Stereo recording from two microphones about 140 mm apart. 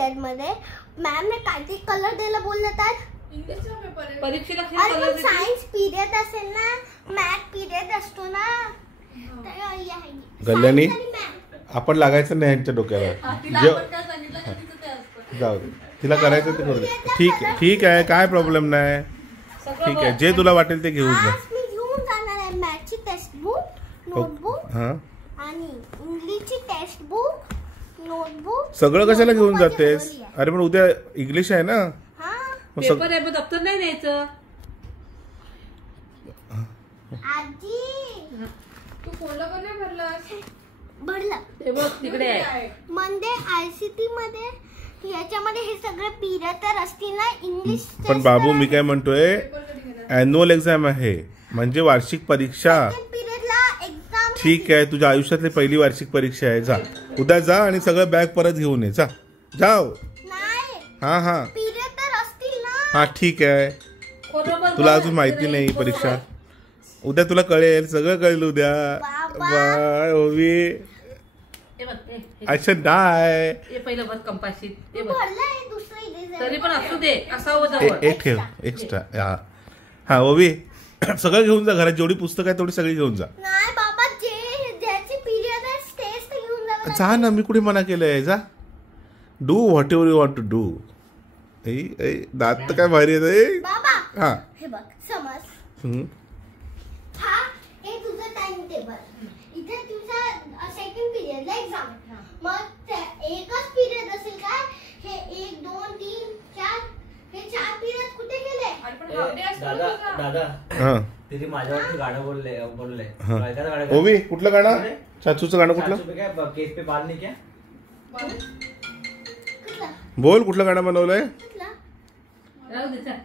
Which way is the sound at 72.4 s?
10° right (ahead or behind).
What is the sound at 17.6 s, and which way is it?
A child's voice, 10° right (ahead or behind).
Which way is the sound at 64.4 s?
Centre (ahead or behind).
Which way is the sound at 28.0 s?
10° right (ahead or behind).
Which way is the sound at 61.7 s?
5° right (ahead or behind).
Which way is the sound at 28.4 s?
5° right (ahead or behind).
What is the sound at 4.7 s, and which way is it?
A child's voice, 20° right (ahead or behind).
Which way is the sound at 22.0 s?
15° right (ahead or behind).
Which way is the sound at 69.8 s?
15° right (ahead or behind).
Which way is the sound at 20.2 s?
5° right (ahead or behind).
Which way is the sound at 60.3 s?
5° right (ahead or behind).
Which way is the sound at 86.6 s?
5° right (ahead or behind).